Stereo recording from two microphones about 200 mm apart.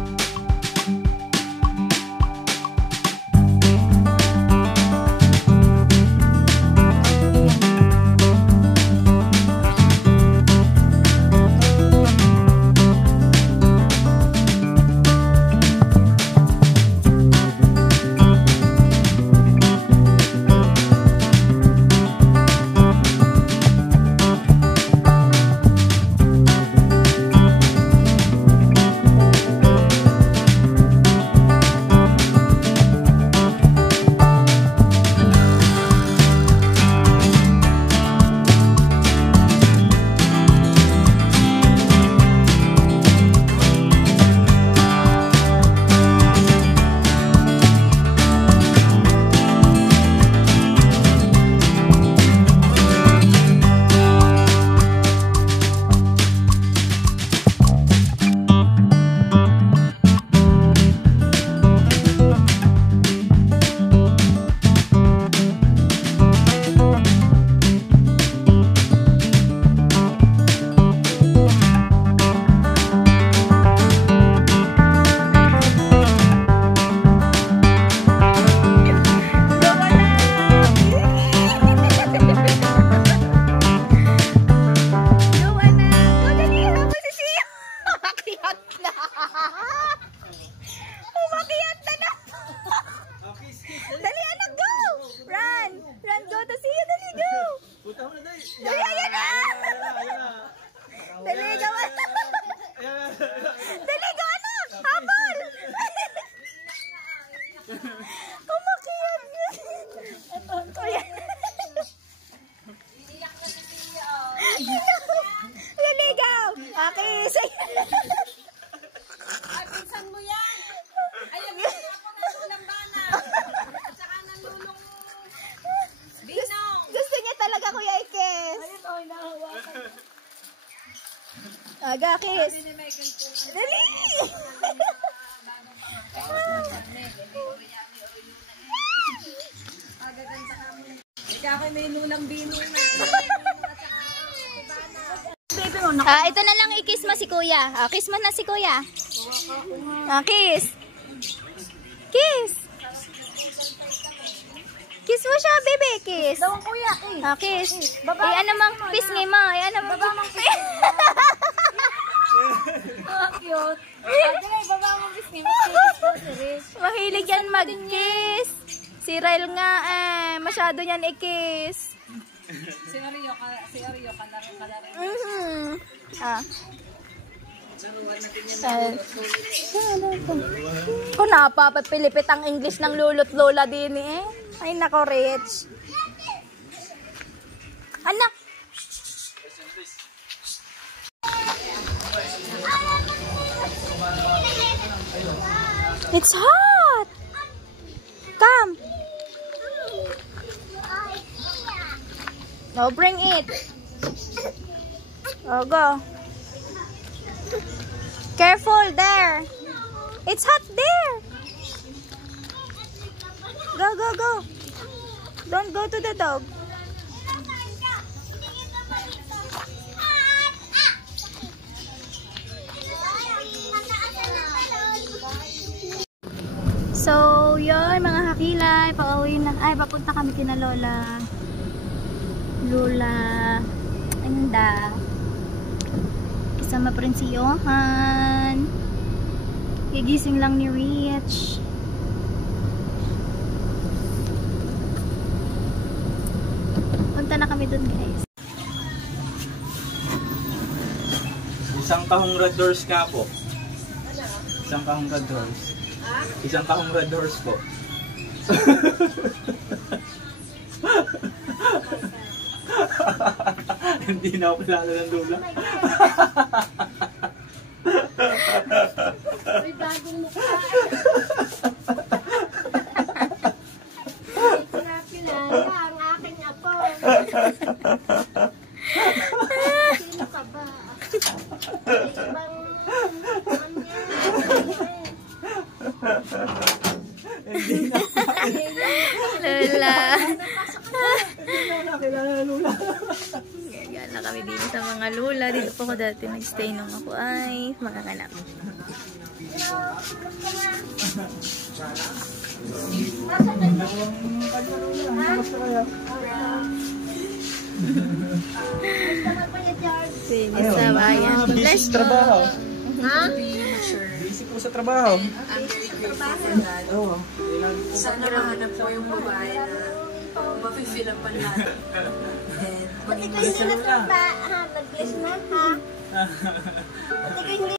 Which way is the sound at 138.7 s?
Centre (ahead or behind).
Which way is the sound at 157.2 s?
5° right (ahead or behind).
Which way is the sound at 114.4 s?
20° right (ahead or behind).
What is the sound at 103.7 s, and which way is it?
Snicker, 10° right (ahead or behind).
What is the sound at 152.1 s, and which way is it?
Speech, 5° right (ahead or behind).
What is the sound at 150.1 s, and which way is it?
A woman's voice, 10° right (ahead or behind).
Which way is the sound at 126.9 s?
20° right (ahead or behind).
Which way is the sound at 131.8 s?
20° right (ahead or behind).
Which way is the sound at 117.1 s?
25° right (ahead or behind).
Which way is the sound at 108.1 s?
5° right (ahead or behind).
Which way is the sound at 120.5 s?
25° right (ahead or behind).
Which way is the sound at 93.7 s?
15° right (ahead or behind).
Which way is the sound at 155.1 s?
5° right (ahead or behind).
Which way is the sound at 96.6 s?
20° right (ahead or behind).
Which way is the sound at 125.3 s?
20° right (ahead or behind).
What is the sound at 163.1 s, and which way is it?
A woman's voice, 20° right (ahead or behind).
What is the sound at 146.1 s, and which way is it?
A woman's voice, 10° right (ahead or behind).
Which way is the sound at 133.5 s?
20° right (ahead or behind).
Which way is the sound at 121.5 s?
20° right (ahead or behind).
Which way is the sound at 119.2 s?
20° right (ahead or behind).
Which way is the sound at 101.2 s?
15° right (ahead or behind).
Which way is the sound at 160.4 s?
5° right (ahead or behind).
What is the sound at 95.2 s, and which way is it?
Children playing, 15° right (ahead or behind).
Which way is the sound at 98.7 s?
10° right (ahead or behind).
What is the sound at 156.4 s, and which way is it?
A woman's voice, 15° right (ahead or behind).